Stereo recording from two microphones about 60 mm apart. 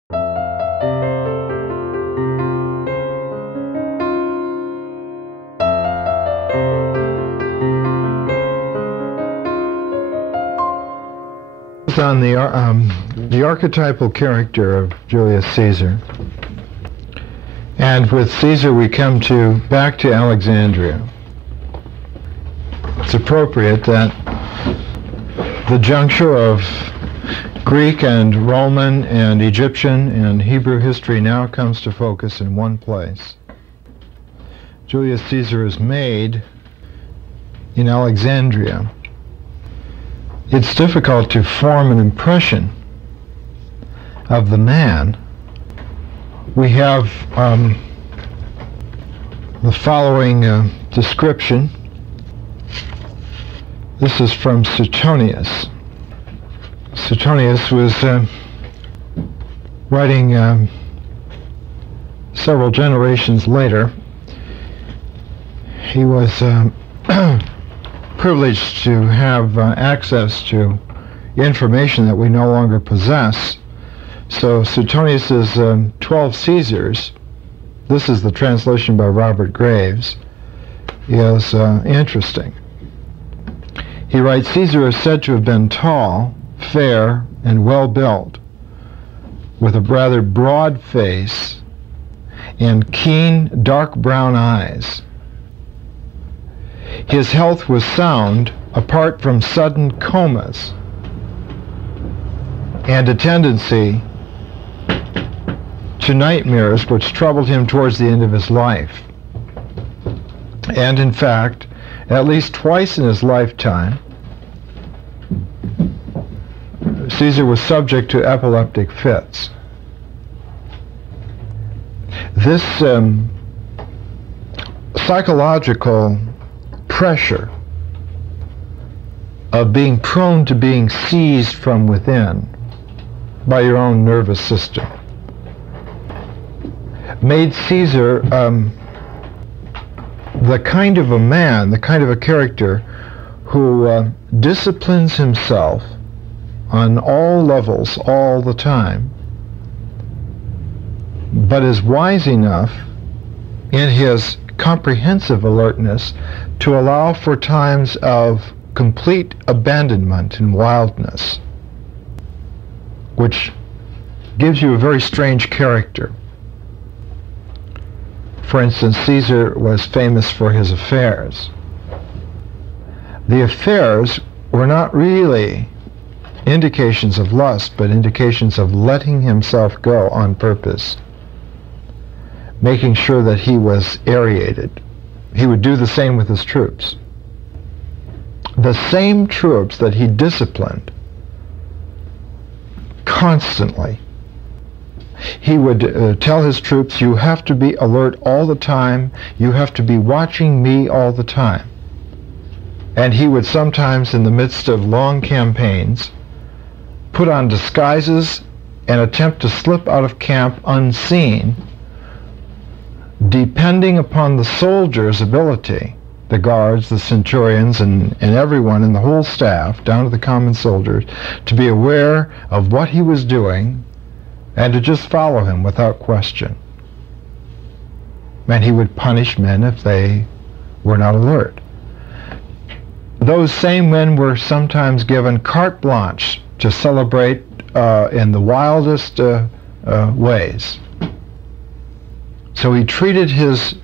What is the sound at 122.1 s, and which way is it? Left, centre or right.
Speech, left.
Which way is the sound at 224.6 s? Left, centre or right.
Left.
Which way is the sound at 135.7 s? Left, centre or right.
Left.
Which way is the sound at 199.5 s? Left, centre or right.
Left.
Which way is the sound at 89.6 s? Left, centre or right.
Left.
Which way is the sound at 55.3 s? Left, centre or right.
Left.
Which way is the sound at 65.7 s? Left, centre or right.
Left.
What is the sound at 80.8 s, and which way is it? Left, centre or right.
Speech, left.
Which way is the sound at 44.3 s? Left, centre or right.
Left.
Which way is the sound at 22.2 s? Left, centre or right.
Left.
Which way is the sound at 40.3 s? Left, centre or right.
Left.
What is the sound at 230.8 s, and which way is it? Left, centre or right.
Speech, left.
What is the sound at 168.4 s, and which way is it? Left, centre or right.
Speech, left.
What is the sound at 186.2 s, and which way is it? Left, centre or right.
Speech, left.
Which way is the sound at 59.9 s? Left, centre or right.
Left.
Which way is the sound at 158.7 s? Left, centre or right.
Left.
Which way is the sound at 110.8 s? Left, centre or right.
Left.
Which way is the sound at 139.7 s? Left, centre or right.
Left.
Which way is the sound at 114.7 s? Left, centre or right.
Left.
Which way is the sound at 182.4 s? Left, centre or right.
Left.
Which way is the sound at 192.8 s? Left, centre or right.
Left.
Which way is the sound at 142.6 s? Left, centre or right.
Left.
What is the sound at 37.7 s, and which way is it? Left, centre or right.
Speech, left.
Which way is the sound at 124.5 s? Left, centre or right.
Left.